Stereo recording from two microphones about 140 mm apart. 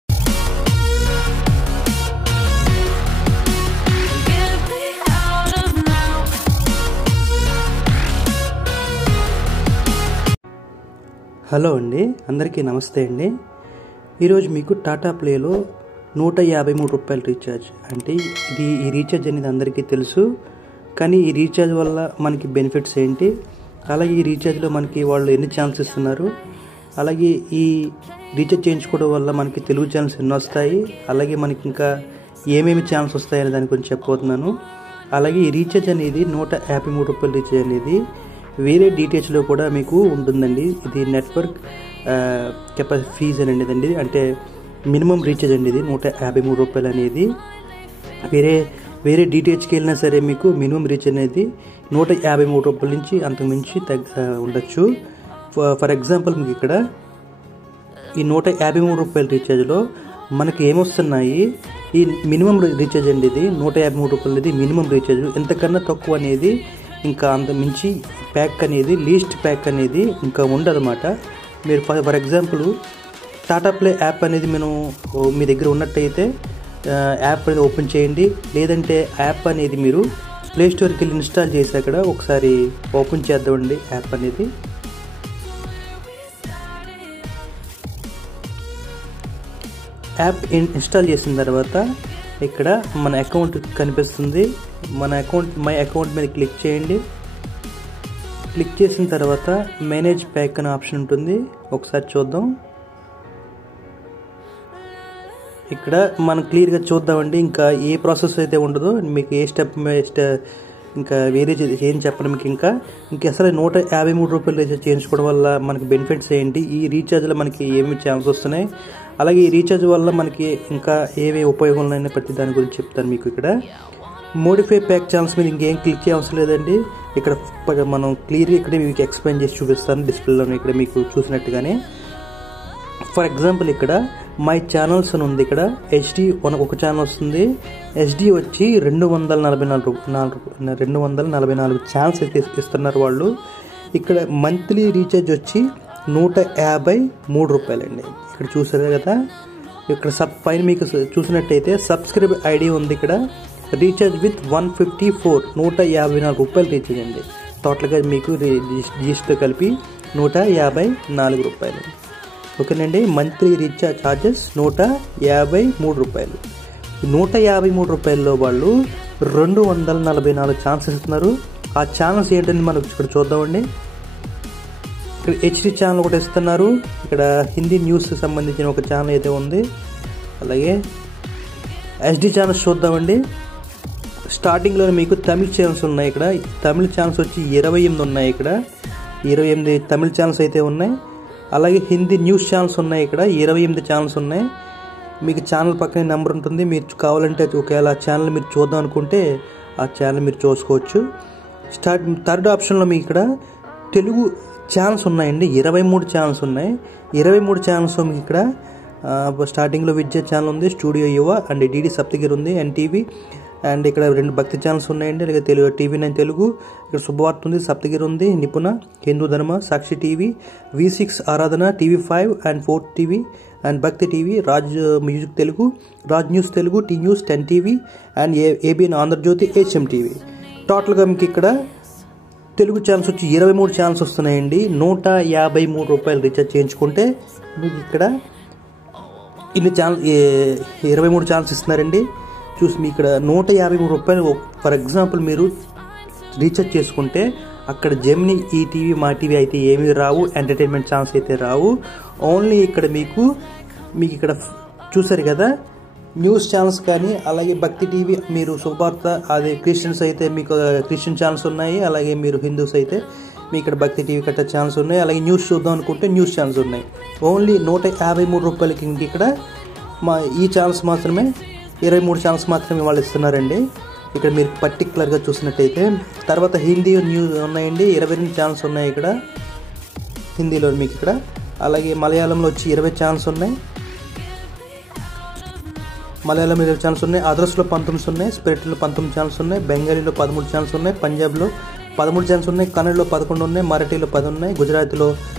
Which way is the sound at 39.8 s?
Centre (ahead or behind).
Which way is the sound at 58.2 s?
15° right (ahead or behind).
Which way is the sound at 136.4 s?
10° right (ahead or behind).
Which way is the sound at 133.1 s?
15° right (ahead or behind).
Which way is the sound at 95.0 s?
20° right (ahead or behind).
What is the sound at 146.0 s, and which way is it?
Speech, 10° right (ahead or behind).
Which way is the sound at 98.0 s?
Centre (ahead or behind).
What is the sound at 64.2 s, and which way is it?
Speech, 10° right (ahead or behind).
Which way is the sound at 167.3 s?
15° right (ahead or behind).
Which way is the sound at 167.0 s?
Centre (ahead or behind).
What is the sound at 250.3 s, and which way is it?
Speech, 15° right (ahead or behind).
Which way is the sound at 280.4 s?
25° right (ahead or behind).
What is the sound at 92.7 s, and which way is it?
Speech, centre (ahead or behind).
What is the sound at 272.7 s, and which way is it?
Speech, 20° right (ahead or behind).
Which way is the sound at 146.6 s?
20° right (ahead or behind).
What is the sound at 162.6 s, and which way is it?
Speech, 15° right (ahead or behind).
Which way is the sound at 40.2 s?
10° right (ahead or behind).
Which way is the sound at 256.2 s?
25° right (ahead or behind).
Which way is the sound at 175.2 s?
15° right (ahead or behind).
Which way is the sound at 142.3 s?
10° right (ahead or behind).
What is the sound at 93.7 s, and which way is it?
Speech, 15° right (ahead or behind).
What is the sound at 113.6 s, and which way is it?
Speech, 15° right (ahead or behind).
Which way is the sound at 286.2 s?
25° right (ahead or behind).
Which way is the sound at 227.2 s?
20° right (ahead or behind).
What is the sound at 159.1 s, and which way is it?
Speech, 10° right (ahead or behind).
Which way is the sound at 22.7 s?
10° right (ahead or behind).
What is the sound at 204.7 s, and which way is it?
Speech, 15° right (ahead or behind).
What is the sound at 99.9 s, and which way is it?
Speech, 15° right (ahead or behind).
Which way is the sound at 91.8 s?
Centre (ahead or behind).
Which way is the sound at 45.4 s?
15° right (ahead or behind).